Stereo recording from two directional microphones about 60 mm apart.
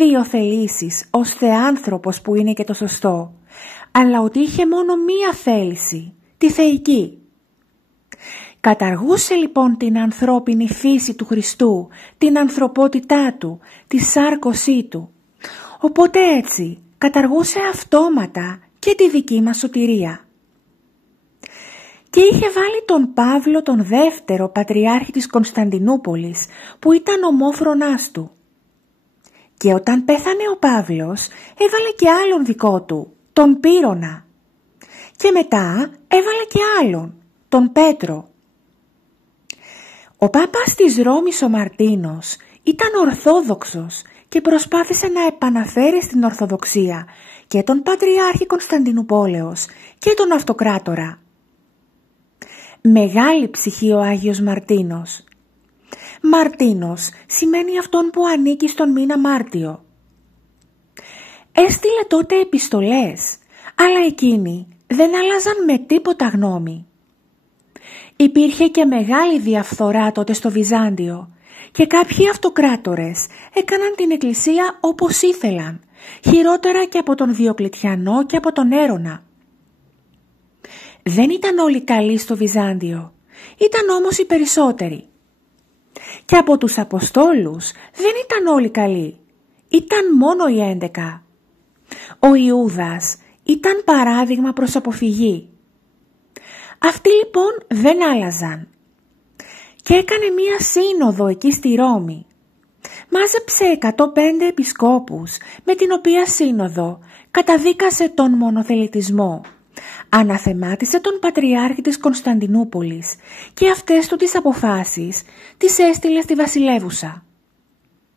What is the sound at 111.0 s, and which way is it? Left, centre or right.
A woman's voice, left.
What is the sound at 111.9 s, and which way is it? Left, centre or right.
A woman's voice, centre.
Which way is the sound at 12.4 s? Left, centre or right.
Centre.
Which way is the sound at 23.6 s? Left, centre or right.
Left.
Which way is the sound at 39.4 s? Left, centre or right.
Left.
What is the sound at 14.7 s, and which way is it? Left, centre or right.
Speech, left.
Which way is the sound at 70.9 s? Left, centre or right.
Left.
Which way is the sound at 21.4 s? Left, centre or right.
Left.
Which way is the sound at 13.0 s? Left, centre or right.
Left.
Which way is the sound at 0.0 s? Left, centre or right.
Left.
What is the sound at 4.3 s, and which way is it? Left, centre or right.
Speech, centre.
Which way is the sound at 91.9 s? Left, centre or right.
Left.